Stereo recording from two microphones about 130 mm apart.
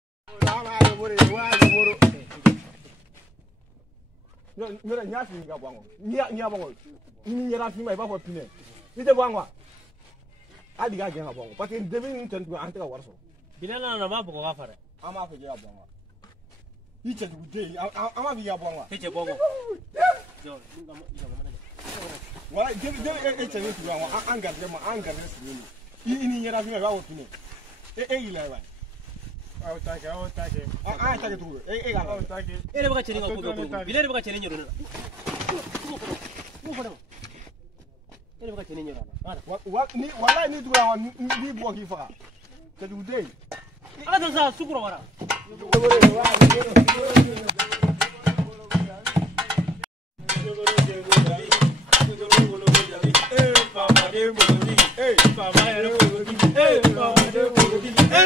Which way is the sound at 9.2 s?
10° right (ahead or behind).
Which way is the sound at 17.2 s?
45° right (ahead or behind).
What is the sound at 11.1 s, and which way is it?
Speech, 10° right (ahead or behind).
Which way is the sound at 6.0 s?
5° left (ahead or behind).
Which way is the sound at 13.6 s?
70° right (ahead or behind).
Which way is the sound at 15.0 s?
50° right (ahead or behind).